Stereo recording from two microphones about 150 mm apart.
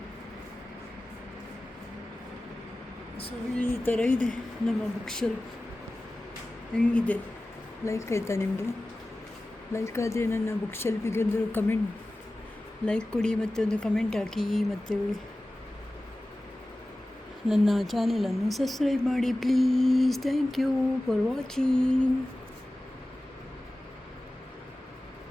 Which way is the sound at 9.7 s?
20° left (ahead or behind).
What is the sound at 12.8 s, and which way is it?
Speech, 5° left (ahead or behind).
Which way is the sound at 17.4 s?
Centre (ahead or behind).